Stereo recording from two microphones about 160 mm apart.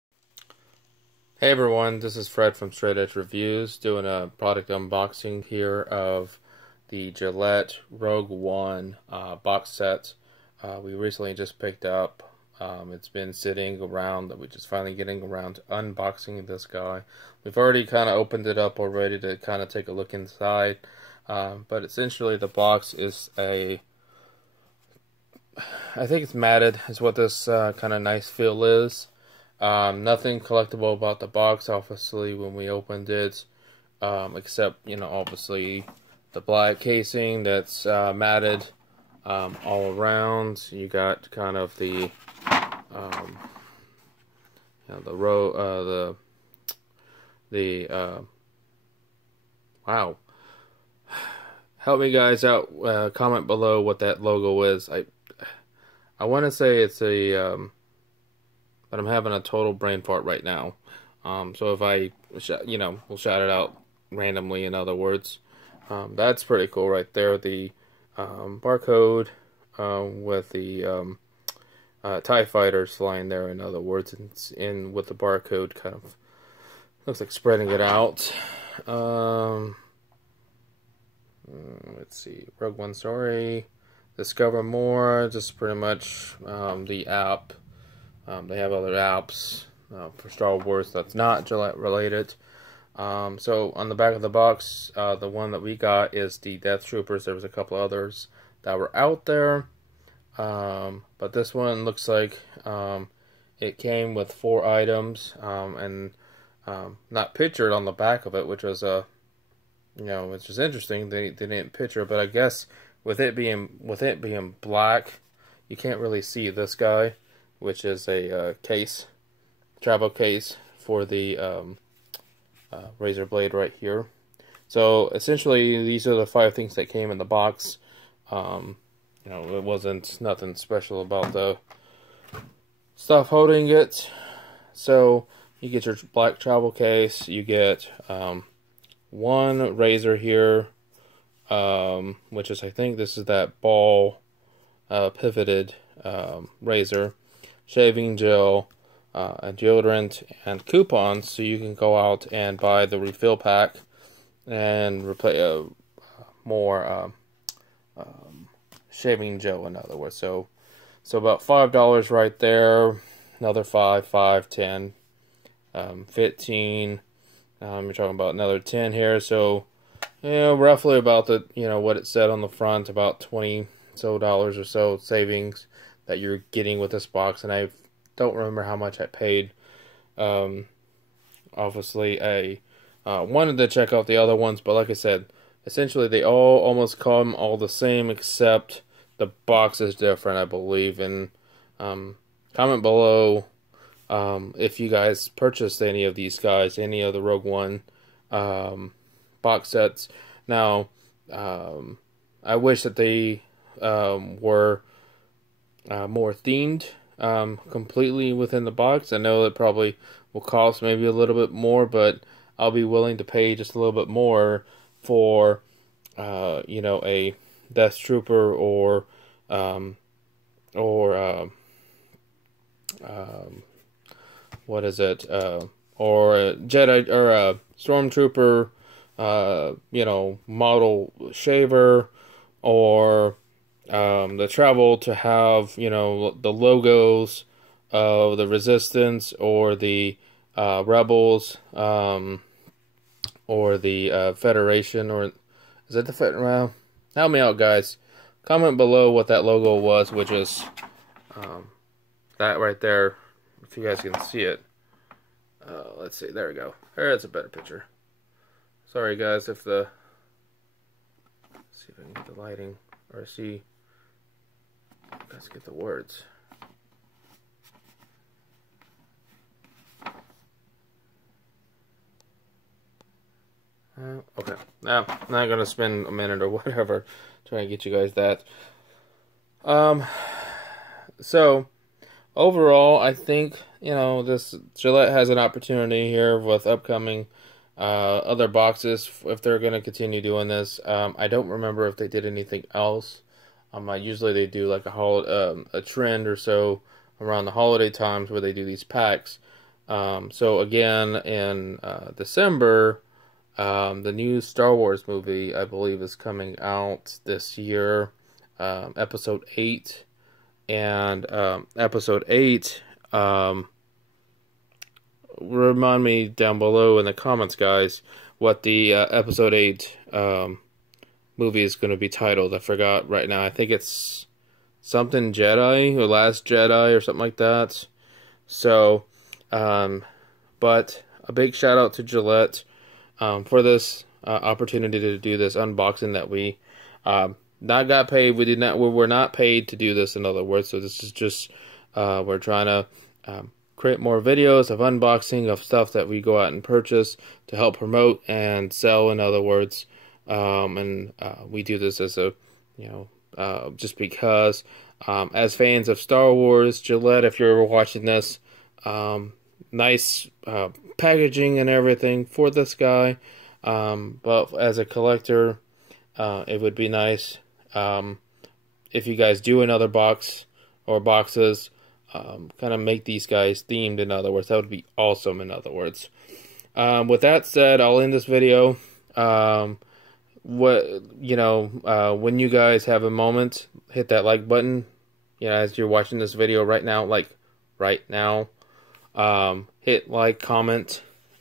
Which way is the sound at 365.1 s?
25° right (ahead or behind).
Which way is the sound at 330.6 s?
45° right (ahead or behind).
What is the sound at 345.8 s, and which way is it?
Speech, 50° right (ahead or behind).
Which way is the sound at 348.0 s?
60° right (ahead or behind).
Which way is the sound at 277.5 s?
45° right (ahead or behind).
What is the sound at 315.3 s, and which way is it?
Speech, 40° right (ahead or behind).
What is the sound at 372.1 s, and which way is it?
Speech, 55° right (ahead or behind).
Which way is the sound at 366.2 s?
45° right (ahead or behind).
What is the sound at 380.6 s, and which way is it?
Speech, 45° right (ahead or behind).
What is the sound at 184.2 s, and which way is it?
Speech, 30° right (ahead or behind).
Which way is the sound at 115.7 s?
20° right (ahead or behind).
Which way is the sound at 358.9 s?
40° right (ahead or behind).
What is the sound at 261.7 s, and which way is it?
Speech, 15° right (ahead or behind).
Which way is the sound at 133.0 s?
30° right (ahead or behind).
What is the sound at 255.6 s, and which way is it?
Speech, 10° right (ahead or behind).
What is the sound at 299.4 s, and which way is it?
Speech, 30° right (ahead or behind).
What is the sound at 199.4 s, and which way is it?
Speech, 30° right (ahead or behind).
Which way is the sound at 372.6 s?
45° right (ahead or behind).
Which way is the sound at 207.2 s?
35° right (ahead or behind).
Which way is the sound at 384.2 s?
45° right (ahead or behind).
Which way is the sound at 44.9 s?
30° right (ahead or behind).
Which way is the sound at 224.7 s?
35° right (ahead or behind).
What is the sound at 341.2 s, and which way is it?
Speech, 35° right (ahead or behind).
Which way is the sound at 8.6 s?
30° right (ahead or behind).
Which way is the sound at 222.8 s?
35° right (ahead or behind).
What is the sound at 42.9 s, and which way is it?
Speech, 30° right (ahead or behind).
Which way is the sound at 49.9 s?
30° right (ahead or behind).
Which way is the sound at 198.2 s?
30° right (ahead or behind).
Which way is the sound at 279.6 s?
20° right (ahead or behind).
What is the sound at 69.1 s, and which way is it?
Speech, 20° right (ahead or behind).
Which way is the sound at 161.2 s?
25° right (ahead or behind).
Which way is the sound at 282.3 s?
30° right (ahead or behind).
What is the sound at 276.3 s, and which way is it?
Speech, 20° right (ahead or behind).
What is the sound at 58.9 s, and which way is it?
Speech, 30° right (ahead or behind).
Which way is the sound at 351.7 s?
50° right (ahead or behind).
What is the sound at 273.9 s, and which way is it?
Speech, 15° right (ahead or behind).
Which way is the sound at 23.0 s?
30° right (ahead or behind).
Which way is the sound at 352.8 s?
40° right (ahead or behind).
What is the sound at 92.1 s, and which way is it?
Speech, 20° right (ahead or behind).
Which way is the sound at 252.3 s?
10° right (ahead or behind).